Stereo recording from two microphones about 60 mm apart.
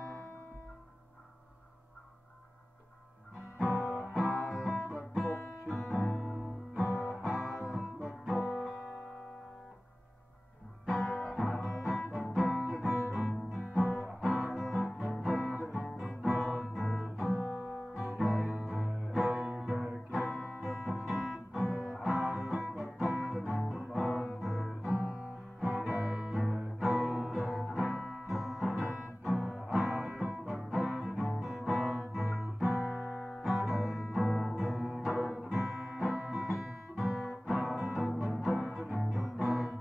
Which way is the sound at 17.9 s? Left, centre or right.
Centre.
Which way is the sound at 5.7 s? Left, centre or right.
Centre.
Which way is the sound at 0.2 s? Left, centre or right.
Left.